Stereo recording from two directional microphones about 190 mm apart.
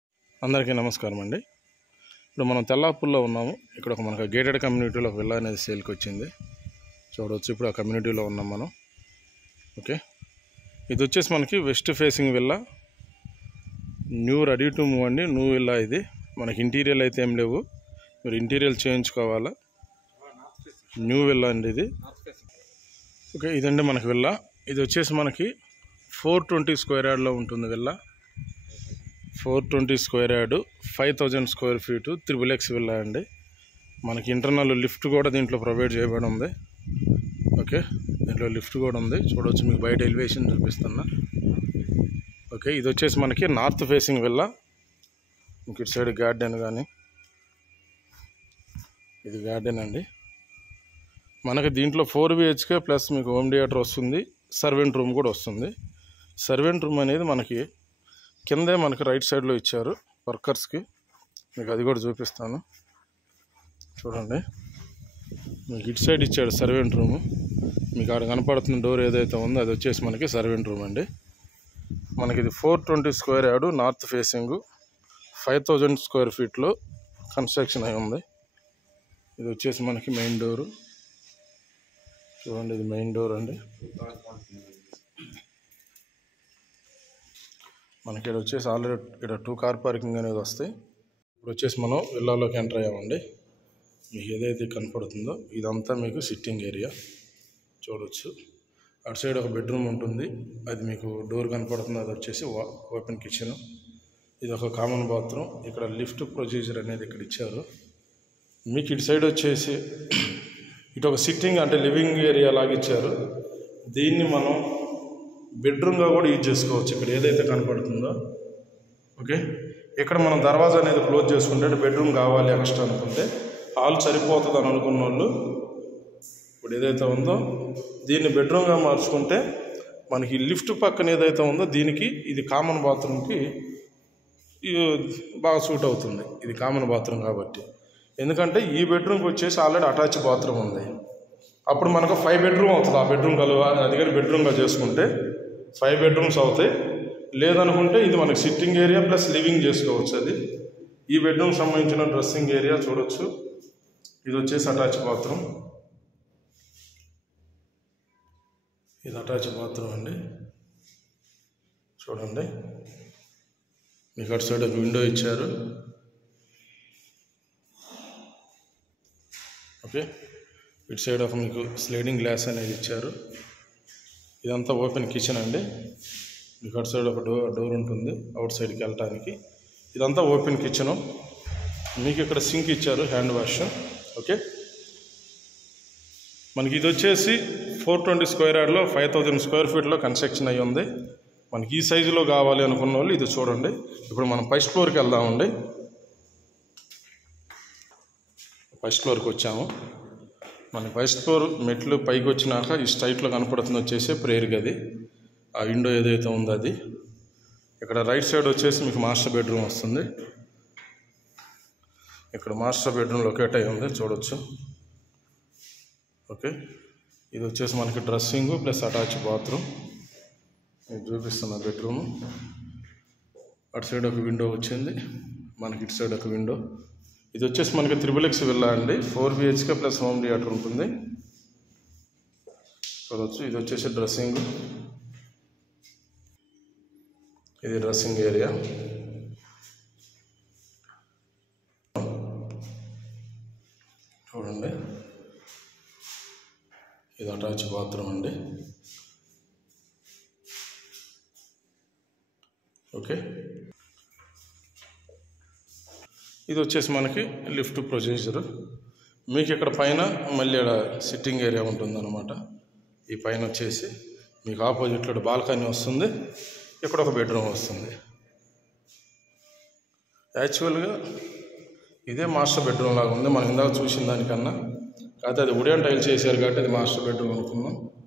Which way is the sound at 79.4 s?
10° left (ahead or behind).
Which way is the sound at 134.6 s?
5° left (ahead or behind).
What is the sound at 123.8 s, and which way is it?
A man's voice, 5° right (ahead or behind).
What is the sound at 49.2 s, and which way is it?
Speech, 15° left (ahead or behind).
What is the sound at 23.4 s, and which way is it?
Speech, 5° left (ahead or behind).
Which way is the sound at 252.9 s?
5° left (ahead or behind).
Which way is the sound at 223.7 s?
10° left (ahead or behind).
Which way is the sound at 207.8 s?
5° left (ahead or behind).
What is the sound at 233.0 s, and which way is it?
Speech, centre (ahead or behind).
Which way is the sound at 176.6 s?
Centre (ahead or behind).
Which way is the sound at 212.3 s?
Centre (ahead or behind).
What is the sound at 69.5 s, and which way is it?
Speech, 5° left (ahead or behind).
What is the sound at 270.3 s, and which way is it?
A man's voice, 5° right (ahead or behind).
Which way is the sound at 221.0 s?
10° left (ahead or behind).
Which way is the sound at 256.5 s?
5° left (ahead or behind).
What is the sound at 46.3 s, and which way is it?
Speech, 5° left (ahead or behind).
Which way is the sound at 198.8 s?
10° left (ahead or behind).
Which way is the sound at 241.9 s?
Centre (ahead or behind).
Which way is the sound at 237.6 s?
5° left (ahead or behind).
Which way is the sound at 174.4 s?
5° left (ahead or behind).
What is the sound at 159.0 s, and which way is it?
A man's voice, 10° left (ahead or behind).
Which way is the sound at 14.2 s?
15° left (ahead or behind).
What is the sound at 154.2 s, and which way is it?
A man's voice, 5° right (ahead or behind).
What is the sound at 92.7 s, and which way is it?
A man's voice, centre (ahead or behind).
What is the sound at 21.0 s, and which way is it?
A man's voice, 10° left (ahead or behind).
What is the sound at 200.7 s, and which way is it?
A man's voice, 5° left (ahead or behind).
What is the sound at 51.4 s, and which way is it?
Speech, 5° left (ahead or behind).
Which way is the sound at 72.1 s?
10° left (ahead or behind).